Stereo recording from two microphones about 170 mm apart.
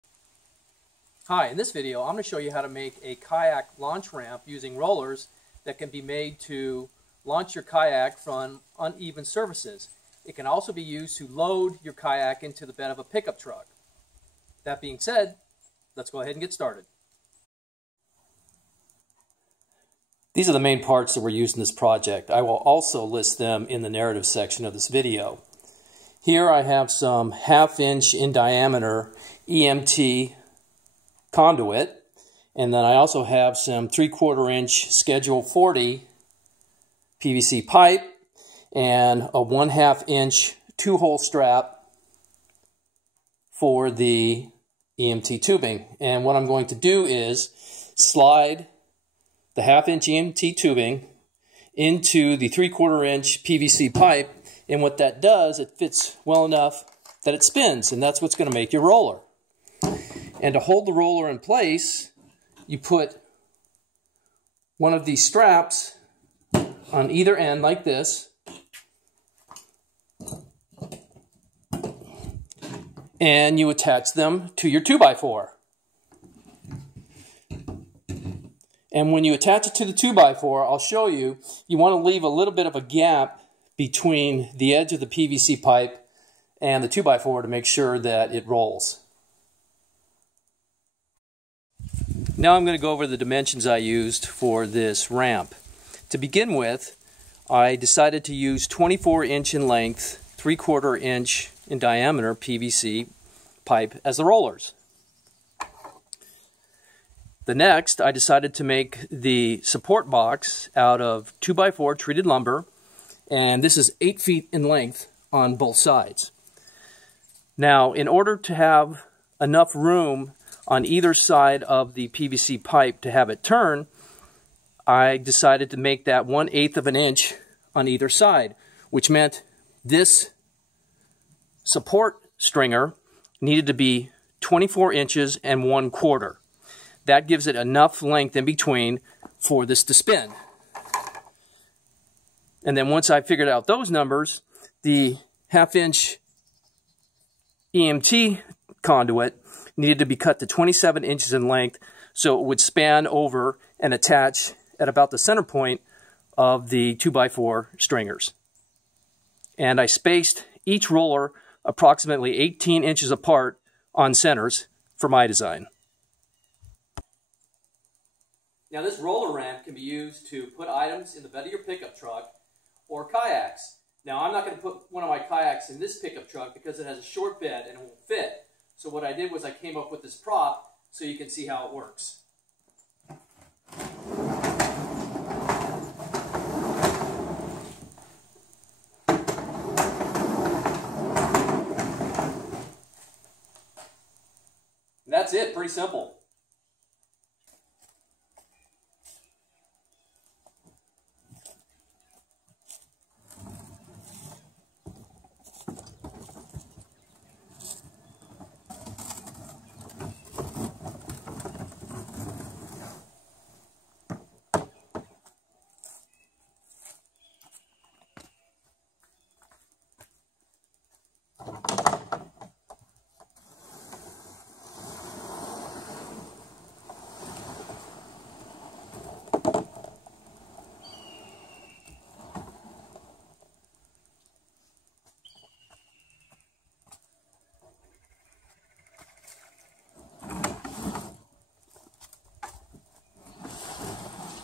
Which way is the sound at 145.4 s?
60° left (ahead or behind).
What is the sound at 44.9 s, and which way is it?
Speech, 20° right (ahead or behind).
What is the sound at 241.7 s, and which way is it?
Clip-clop, centre (ahead or behind).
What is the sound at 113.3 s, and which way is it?
Speech, 30° left (ahead or behind).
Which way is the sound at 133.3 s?
5° left (ahead or behind).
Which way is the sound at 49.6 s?
45° right (ahead or behind).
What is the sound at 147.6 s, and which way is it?
Speech, 10° left (ahead or behind).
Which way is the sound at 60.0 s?
60° right (ahead or behind).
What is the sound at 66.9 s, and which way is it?
Speech, 65° right (ahead or behind).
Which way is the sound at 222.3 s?
20° left (ahead or behind).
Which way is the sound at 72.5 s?
35° right (ahead or behind).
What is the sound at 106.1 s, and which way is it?
Mechanisms, 55° left (ahead or behind).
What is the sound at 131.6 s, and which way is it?
Speech, 25° left (ahead or behind).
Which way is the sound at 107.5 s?
5° left (ahead or behind).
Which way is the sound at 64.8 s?
65° right (ahead or behind).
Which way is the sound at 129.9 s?
70° left (ahead or behind).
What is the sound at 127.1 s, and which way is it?
Speech, 60° left (ahead or behind).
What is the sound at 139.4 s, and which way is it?
Speech, 55° left (ahead or behind).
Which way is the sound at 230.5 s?
25° left (ahead or behind).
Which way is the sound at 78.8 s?
40° right (ahead or behind).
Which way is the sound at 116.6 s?
10° left (ahead or behind).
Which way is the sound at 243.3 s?
25° left (ahead or behind).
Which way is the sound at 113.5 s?
60° left (ahead or behind).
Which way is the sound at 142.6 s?
5° left (ahead or behind).